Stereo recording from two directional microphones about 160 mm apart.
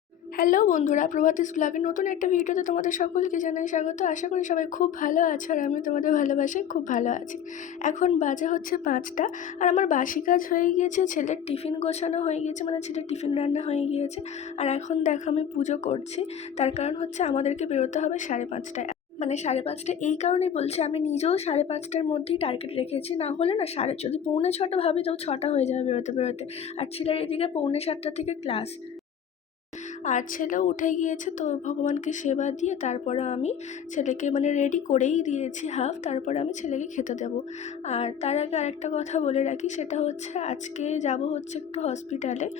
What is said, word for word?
Hello বন্ধুরা, প্রভাতিস ব্লগের নতুন একটা ভিডিওতে তোমাদের সকলকে জানাই স্বাগত। আশা করি সবাই খুব ভালো আছে আর আমি তোমাদের ভালোবাসায় খুব ভালো আছি। এখন বাজে হচ্ছে পাঁচটা আর আমার বাসি কাজ হয়ে গিয়েছে, ছেলের টিফিন গোছানো হয়ে গিয়েছে, মানে ছেলের টিফিন রান্না হয়ে গিয়েছে। আর এখন দেখো আমি পুজো করছি, তার কারণ হচ্ছে আমাদেরকে বেরোতে হবে সাড়ে পাঁচটায়। মানে সাড়ে পাঁচটা এই কারণেই বলছি, আমি নিজেও সাড়ে পাঁচটার মধ্যেই টার্গেট রেখেছি, না হলে না সাড়ে যদি পৌনে ছটা ভাবি তো ছটা হয়ে যাবে বেরোতে বেরোতে। আর ছেলের এদিকে পৌনে সাতটা থেকে ক্লাস, আর ছেলেও উঠে গিয়েছে। তো ভগবানকে সেবা দিয়ে তারপরে আমি ছেলেকে মানে রেডি করেই দিয়েছি হাফ, তারপরে আমি ছেলেকে খেতে দেবো। আর তার আগে আরেকটা কথা বলে রাখি, সেটা হচ্ছে আজকে যাব হচ্ছে একটু হসপিটালে।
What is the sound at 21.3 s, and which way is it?
A woman's voice, 40° left (ahead or behind).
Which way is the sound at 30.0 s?
50° left (ahead or behind).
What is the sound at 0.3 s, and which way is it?
A woman's voice, 55° left (ahead or behind).